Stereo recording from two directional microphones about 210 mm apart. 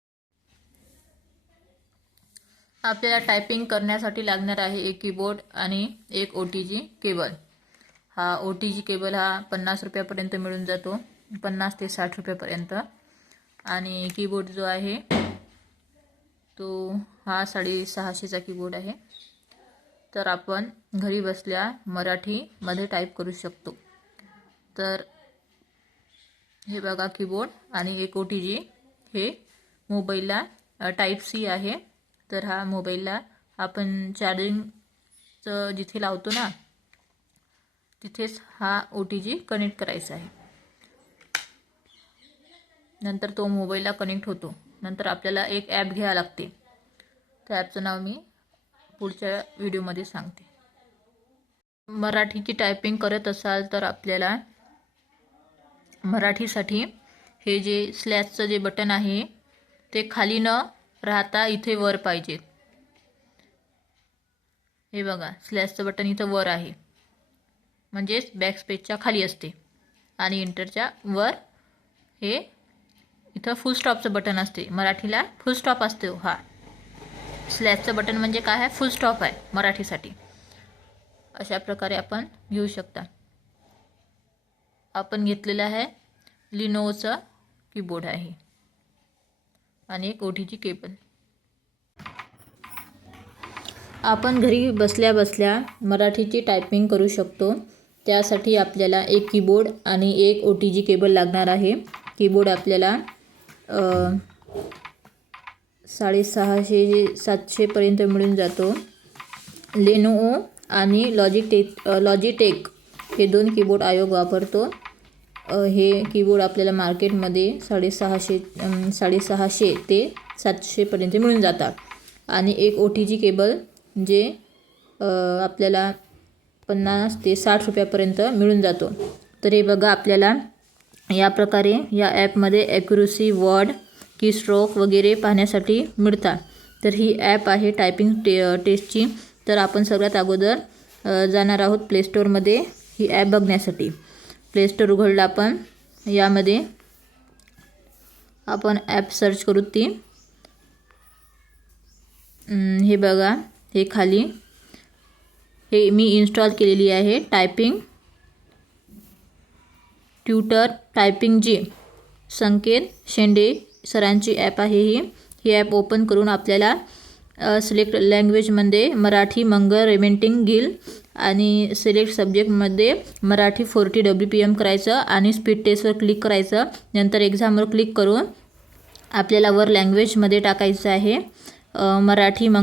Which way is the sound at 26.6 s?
15° right (ahead or behind).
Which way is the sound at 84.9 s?
Centre (ahead or behind).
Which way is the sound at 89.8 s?
10° right (ahead or behind).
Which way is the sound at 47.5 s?
15° right (ahead or behind).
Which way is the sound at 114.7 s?
Centre (ahead or behind).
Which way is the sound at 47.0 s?
10° right (ahead or behind).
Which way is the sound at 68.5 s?
5° right (ahead or behind).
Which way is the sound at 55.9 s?
15° right (ahead or behind).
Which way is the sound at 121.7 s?
Centre (ahead or behind).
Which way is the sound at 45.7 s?
10° right (ahead or behind).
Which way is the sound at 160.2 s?
5° left (ahead or behind).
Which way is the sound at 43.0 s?
10° right (ahead or behind).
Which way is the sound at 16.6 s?
5° right (ahead or behind).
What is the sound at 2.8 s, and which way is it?
A woman's voice, 20° right (ahead or behind).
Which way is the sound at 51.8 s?
5° right (ahead or behind).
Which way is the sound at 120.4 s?
15° right (ahead or behind).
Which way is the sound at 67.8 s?
5° right (ahead or behind).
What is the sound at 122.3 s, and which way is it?
Speech, 15° right (ahead or behind).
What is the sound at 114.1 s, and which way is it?
Speech, 15° right (ahead or behind).